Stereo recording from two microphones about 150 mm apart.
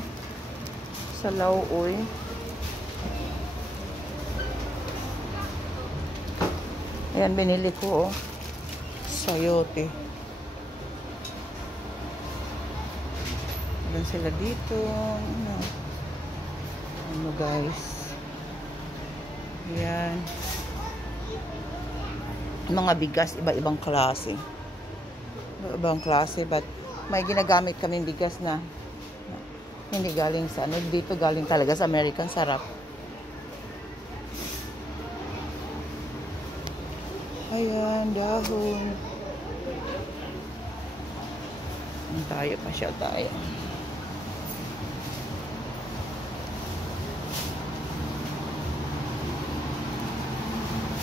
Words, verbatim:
Sa Lauoy. Ayan, binili ko, oh. Sayote. Ayan sila dito. Ano, ano guys. Ayan. Mga bigas, iba-ibang klase. Iba-ibang klase, but may ginagamit kaming bigas na hindi galing sa ano. Dito galing talaga sa American. Sarap. Ayan, dahon. Tayo pa siya tayo.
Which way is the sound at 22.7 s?
25° left (ahead or behind).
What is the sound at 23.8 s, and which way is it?
Speech, 40° left (ahead or behind).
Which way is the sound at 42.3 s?
20° left (ahead or behind).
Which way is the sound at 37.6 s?
40° left (ahead or behind).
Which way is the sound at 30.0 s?
25° left (ahead or behind).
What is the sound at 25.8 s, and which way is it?
Speech, 40° left (ahead or behind).